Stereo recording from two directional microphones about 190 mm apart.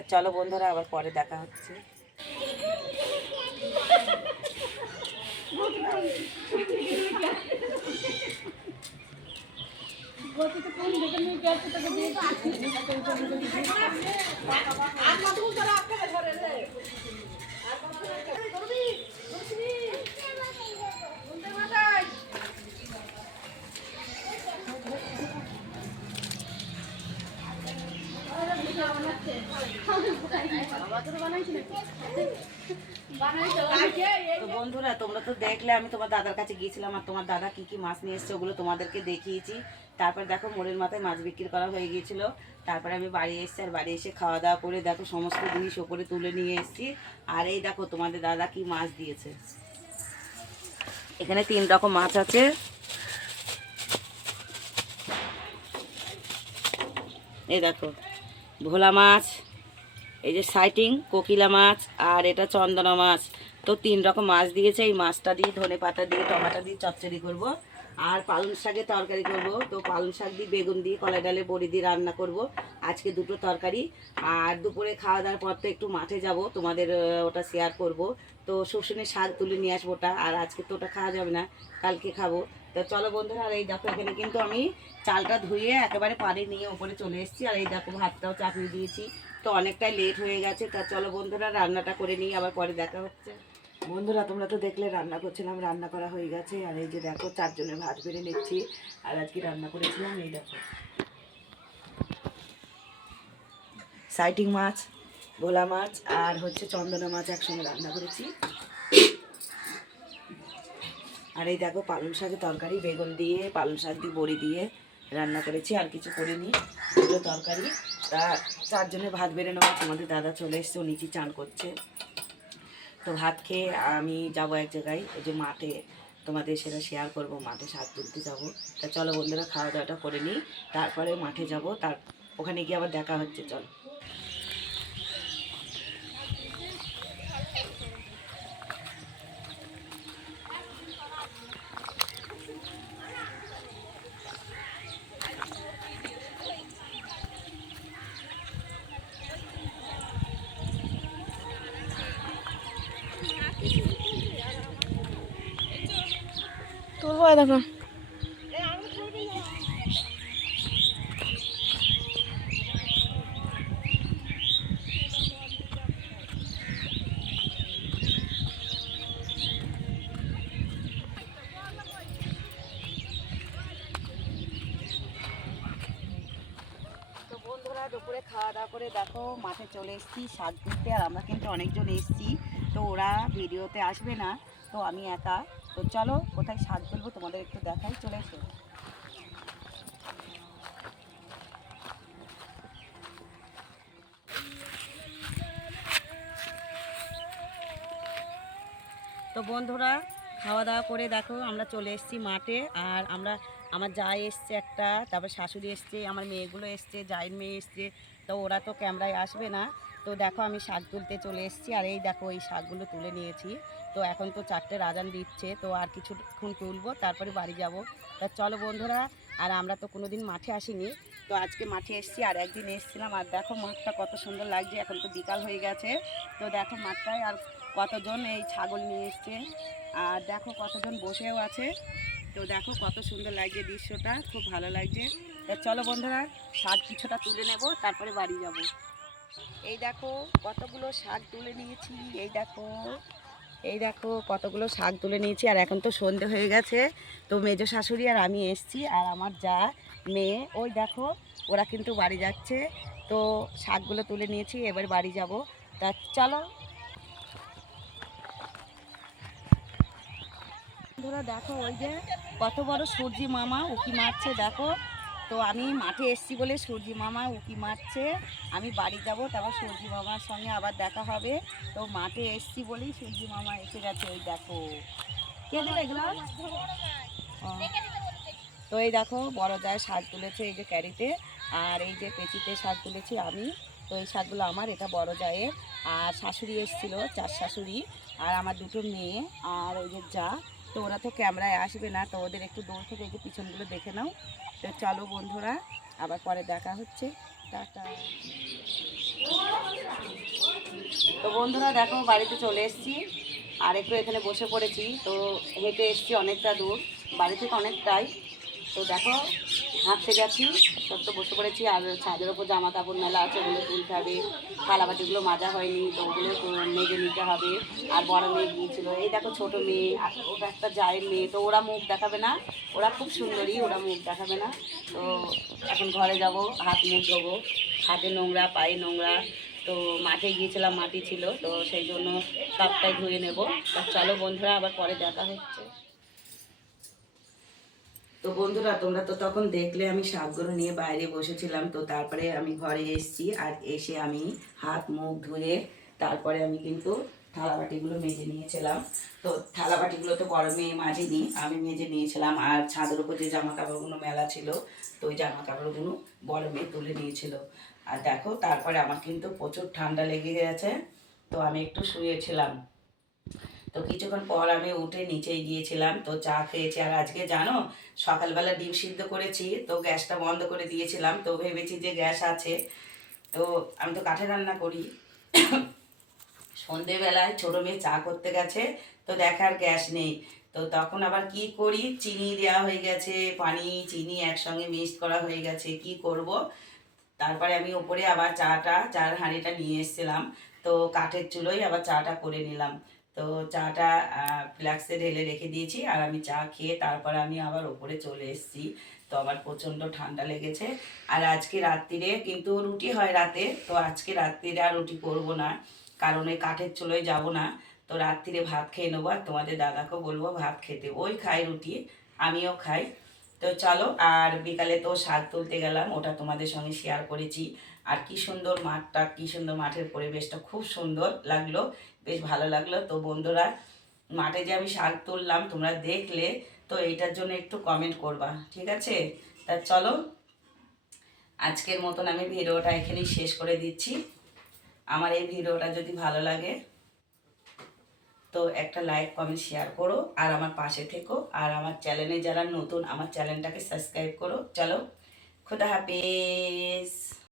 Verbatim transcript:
চলো বন্ধুরা, আবার পরে দেখা হচ্ছে। তো বন্ধুরা, তোমরা তো দেখলে আমি তোমার দাদার কাছে গিয়েছিলাম আর তোমার দাদা কি কি মাছ নিয়ে এসছে ওগুলো তোমাদেরকে দেখিয়েছি। তারপর দেখো মোড়ের মাথায় মাছ বিক্রি করা হয়ে গিয়েছিল। তারপরে আমি বাড়ি এসেছি, আর বাড়ি এসে খাওয়া দাওয়া করে দেখো সমস্ত জিনিস ওপরে তুলে নিয়ে এসেছি। আর এই দেখো তোমাদের দাদা কি মাছ দিয়েছে। এখানে তিন রকম মাছ আছে। এই দেখো ভোলা মাছ, এই যে সাইটিং কোকিলা মাছ, আর এটা চন্দনা মাছ। তো তিন রকম মাছ দিয়েছে। এই মাছটা দিয়ে ধনে পাতা দিয়ে টমেটো দিয়ে চচ্চড়ি করব, আর পালং শাকের তরকারি করব। তো পালং শাক দিয়ে বেগুন দিয়ে কলাই ডালে বড়ি দিয়ে রান্না করব আজকে দুটো তরকারি। আর দুপুরে খাওয়া দাওয়ার পর তো একটু মাঠে যাব, তোমাদের ওটা শেয়ার করব। তো শুশুনের শাক তুলে নিয়ে আসবো ওটা, আর আজকে তো ওটা খাওয়া যাবে না, কালকে খাবো। তো চলো বন্ধুরা, আর এই দেখো এখানে কিন্তু আমি চালটা ধুয়ে একেবারে পানি নিয়ে ওপরে চলে এসেছি। আর এই দেখো ভাতটাও চাপিয়ে দিয়েছি। তো অনেকটাই লেট হয়ে গেছে। তা চলো বন্ধুরা, রান্নাটা করে নিই, আবার পরে দেখা হচ্ছে। বন্ধুরা তোমরা তো দেখলে রান্না করছিলাম, রান্না করা হয়ে গেছে। আর এই যে দেখো চারজনের ভাত বেড়ে নিচ্ছি। আর আজকে রান্না করেছিলাম এই দেখো সাইটিং মাছ, ভোলা মাছ, আর হচ্ছে চন্দনা মাছ একসঙ্গে রান্না করেছি। আর এই দেখো পালং শাকের তরকারি, বেগুন দিয়ে পালং শাক দিয়ে বড়ি দিয়ে রান্না করেছি, আর কিছু করিনি, দুটো তরকারি। তা চারজনের ভাত বেড়ে নেওয়া, তোমাদের দাদা চলে এসছে, ও নিচে চান করছে। তো ভাত খেয়ে আমি যাবো এক জায়গায়, ওই যে মাঠে, তোমাদের সেটা শেয়ার করব, মাঠে শাক তুলতে যাবো। তা চলো বন্ধুরা খাওয়া দাওয়াটা করে নিই, তারপরে মাঠে যাব, তার ওখানে গিয়ে আবার দেখা হচ্ছে। চলো দেখো দুপুরে খাওয়া দাওয়া করে দেখো মাঠে চলে এসেছি শাক তুলতে। আর আমরা কিন্তু অনেকজন এসেছি, তো ওরা ভিডিওতে আসবে না, তো আমি একা। তো চলো কোথায় শাক তুলবো তোমাদের একটু দেখাই, চলে এসো। তো বন্ধুরা খাওয়া দাওয়া করে দেখো আমরা চলে এসেছি মাঠে। আর আমরা আমার জায় এসছে একটা, তারপর শাশুড়ি এসছে, আমার মেয়েগুলো এসছে, জায়ের মেয়ে এসছে। তো ওরা তো ক্যামেরায় আসবে না। তো দেখো আমি শাক তুলতে চলে এসেছি। আর এই দেখো এই শাকগুলো তুলে নিয়েছি। তো এখন তো চারটে রাজান দিচ্ছে, তো আর কিছুক্ষণ তুলবো, তারপরে বাড়ি যাব। তা চলো বন্ধুরা, আর আমরা তো কোনো দিন মাঠে আসিনি, তো আজকে মাঠে এসেছি। আর একদিন এসেছিলাম। আর দেখো মাঠটা কত সুন্দর লাগছে, এখন তো বিকাল হয়ে গেছে। তো দেখো মাঠটায় আর কতজন এই ছাগল নিয়ে এসছে, আর দেখো কতজন বসেও আছে। তো দেখো কত সুন্দর লাগছে দৃশ্যটা, খুব ভালো লাগছে। তা চলো বন্ধুরা শাক কিছুটা তুলে নেব, তারপরে বাড়ি যাব। এই দেখো কতগুলো শাক তুলে নিয়েছি, এই দেখো এই দেখো কতগুলো শাক তুলে নিয়েছি। আর এখন তো সন্ধে হয়ে গেছে, তো মেজো শাশুড়ি আর আমি এসছি, আর আমার যা মেয়ে ওই দেখো ওরা কিন্তু বাড়ি যাচ্ছে। তো শাকগুলো তুলে নিয়েছি, এবার বাড়ি যাব। তা চলো ধরো, দেখো ওই যে কত বড় সূর্যি মামা উকি মারছে দেখো। তো আমি মাঠে এসছি বলে সূর্যি মামা উকি মারছে, আমি বাড়ি যাব, তারপর সূর্যি মামার সঙ্গে আবার দেখা হবে। তো মাঠে এসছি বলেই সূর্যি মামা এসে গেছে। ওই দেখো কে দিল এগুলো? তো এই দেখো বড় যায় শাক তুলেছে এই যে ক্যারিতে, আর এই যে পেঁচিতে শাক তুলেছি আমি। তো এই শাকগুলো আমার, এটা বড় জায়ের। আর শাশুড়ি এসেছিলো, চার শাশুড়ি, আর আমার দুটো মেয়ে, আর ওই যে যা। তো ওরা তো ক্যামেরায় আসবে না, তো ওদের একটু দূর থেকে এই যে পিছনগুলো দেখে নাও। তো চলো বন্ধুরা, আবার পরে দেখা হচ্ছে, টাটা। তো বন্ধুরা দেখো বাড়িতে চলে এসেছি, আর একটু এখানে বসে পড়েছি। তো হেঁটে এসেছি অনেকটা দূর, বাড়ি থেকে অনেকটাই। তো দেখো হাঁটতে গেছি, সব তো বসে পড়েছি। আর ছাদের ওপর জামা কাপড় মেলা আছে, ওগুলো তুলতে হবে। থালাবাটিগুলো মাজা হয়নি, তো ওগুলো মেজে নিতে হবে। আর বড় মেয়ে গিয়েছিলো, এই দেখো ছোটো মেয়ে, আর ওটা একটা জায়ের মেয়ে। তো ওরা মুখ দেখাবে না, ওরা খুব সুন্দরী, ওরা মুখ দেখাবে না। তো এখন ঘরে যাব, হাত মুখ ধোবো, হাতে নোংরা, পায়ে নোংরা। তো মাঠে গিয়েছিলাম, মাটি ছিল, তো সেই জন্য কাপটাই ধুয়ে নেব। তো চলো বন্ধুরা, আবার পরে দেখা হচ্ছে। তো বন্ধুরা তোমরা তো তখন দেখলে আমি শাকগুলো নিয়ে বাইরে বসেছিলাম। তো তারপরে আমি ঘরে এসেছি, আর এসে আমি হাত মুখ ধুয়ে তারপরে আমি কিন্তু থালাবাটিগুলো মেজে নিয়েছিলাম। তো থালাবাটিগুলো তো বড় মেয়ে মাজেনি, আমি মেজে নিয়েছিলাম। আর ছাদের উপর যে জামা কাপড়গুলো মেলা ছিল, তো ওই জামা কাপড়গুলো বড় মেয়ে তুলে নিয়েছিল। আর দেখো তারপরে আমার কিন্তু প্রচুর ঠান্ডা লেগে গেছে, তো আমি একটু শুয়েছিলাম। তো কিছুক্ষণ পর আমি উঠে নিচে গিয়েছিলাম, তো চা খেয়েছি। আর আজকে জানো সকালবেলা ডিম সিদ্ধ করেছি, তো গ্যাসটা বন্ধ করে দিয়েছিলাম। তো ভেবেছি যে গ্যাস আছে, তো আমি তো কাঠে রান্না করি। সন্ধেবেলায় ছোটো মেয়ে চা করতে গেছে, তো দেখার গ্যাস নেই। তো তখন আবার কি করি, চিনি দেওয়া হয়ে গেছে, পানি চিনি একসঙ্গে মিক্স করা হয়ে গেছে, কি করব। তারপরে আমি ওপরে আবার চাটা চার হাঁড়িটা নিয়ে এসেছিলাম, তো কাঠের চুলোই আবার চাটা করে নিলাম। তো চাটা ফ্লাক্সে ঢেলে রেখে দিয়েছি, আর আমি চা খেয়ে তারপরে আমি আবার ওপরে চলে এসেছি। তো আবার প্রচণ্ড ঠান্ডা লেগেছে। আর আজকে রাত্রিরে কিন্তু রুটি হয় রাতে, তো আজকে রাত্রিরে আর রুটি করব না, কারণ এই কাঠের চুলোয় যাব না। তো রাত্রিরে ভাত খেয়ে নেবো, আর তোমাদের দাদাকেও বলবো ভাত খেতে, ওই খাই রুটি, আমিও খাই। তো চলো, আর বিকালে তো শাক তুলতে গেলাম, ওটা তোমাদের সঙ্গে শেয়ার করেছি। আর কি সুন্দর মাঠটা, কি সুন্দর মাঠের পরিবেশটা, খুব সুন্দর লাগলো, বেশ ভালো লাগলো। তো বন্ধুরা মাঠে যে আমি শাক তুললাম তোমরা দেখলে, তো এইটার জন্য একটু কমেন্ট করবা, ঠিক আছে? তা চলো আজকের মতন আমি ভিডিওটা এখানেই শেষ করে দিচ্ছি। আমার এই ভিডিওটা যদি ভালো লাগে তো একটা লাইক কমেন্ট শেয়ার করো, আর আমার পাশে থেকো। আর আমার চ্যানেলে যারা নতুন, আমার চ্যানেলটাকে সাবস্ক্রাইব করো। চলো, খুদা হাফেজ।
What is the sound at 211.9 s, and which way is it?
Speech, 20° left (ahead or behind).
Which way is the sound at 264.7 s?
10° right (ahead or behind).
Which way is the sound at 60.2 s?
30° right (ahead or behind).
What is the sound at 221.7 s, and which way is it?
Speech, 25° left (ahead or behind).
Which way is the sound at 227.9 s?
30° left (ahead or behind).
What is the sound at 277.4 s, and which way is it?
Speech, 20° left (ahead or behind).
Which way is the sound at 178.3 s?
20° left (ahead or behind).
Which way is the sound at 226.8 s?
5° left (ahead or behind).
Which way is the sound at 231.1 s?
55° left (ahead or behind).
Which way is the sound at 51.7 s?
15° right (ahead or behind).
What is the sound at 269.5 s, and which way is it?
Speech, 35° left (ahead or behind).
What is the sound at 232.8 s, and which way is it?
Speech, 90° left.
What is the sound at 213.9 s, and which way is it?
Speech, 25° left (ahead or behind).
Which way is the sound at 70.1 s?
15° left (ahead or behind).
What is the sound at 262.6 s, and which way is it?
Speech, 30° left (ahead or behind).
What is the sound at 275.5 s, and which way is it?
Speech, 20° left (ahead or behind).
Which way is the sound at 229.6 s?
35° left (ahead or behind).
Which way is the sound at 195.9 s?
5° right (ahead or behind).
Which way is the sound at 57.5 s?
30° right (ahead or behind).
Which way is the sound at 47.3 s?
10° left (ahead or behind).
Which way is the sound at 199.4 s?
25° left (ahead or behind).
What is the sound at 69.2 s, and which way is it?
Speech, centre (ahead or behind).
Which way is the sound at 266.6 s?
30° left (ahead or behind).